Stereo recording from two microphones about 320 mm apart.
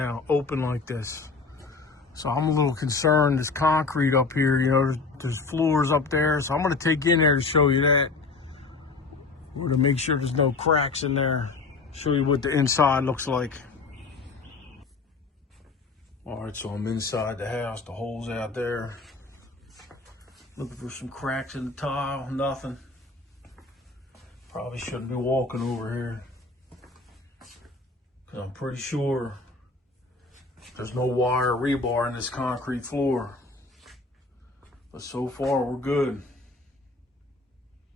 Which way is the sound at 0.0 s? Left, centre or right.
Centre.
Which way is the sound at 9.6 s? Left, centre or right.
Centre.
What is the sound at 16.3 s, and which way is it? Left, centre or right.
Speech, centre.